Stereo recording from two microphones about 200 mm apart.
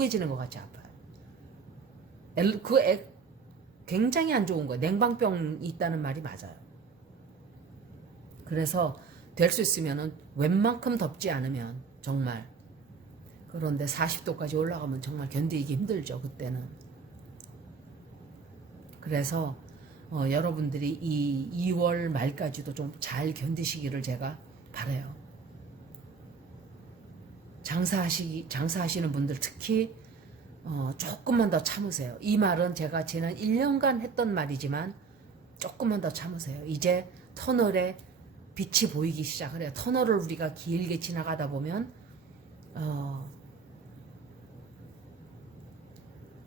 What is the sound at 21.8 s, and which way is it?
Speech, 45° right (ahead or behind).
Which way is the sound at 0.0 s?
50° right (ahead or behind).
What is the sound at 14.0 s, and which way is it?
Speech, 50° right (ahead or behind).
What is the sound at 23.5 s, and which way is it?
Speech, 50° right (ahead or behind).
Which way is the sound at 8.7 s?
50° right (ahead or behind).